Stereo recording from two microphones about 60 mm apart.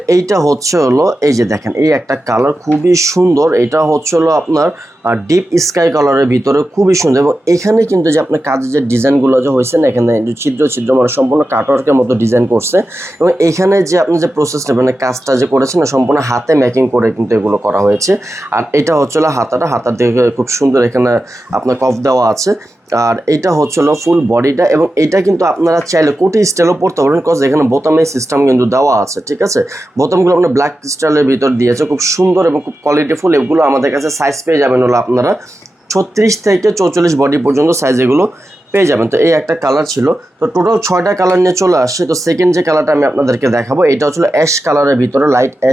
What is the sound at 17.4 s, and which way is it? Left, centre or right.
Speech, right.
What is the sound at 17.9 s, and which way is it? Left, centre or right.
Speech, right.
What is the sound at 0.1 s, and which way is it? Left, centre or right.
Speech, right.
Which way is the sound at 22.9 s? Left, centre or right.
Right.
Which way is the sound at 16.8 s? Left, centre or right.
Right.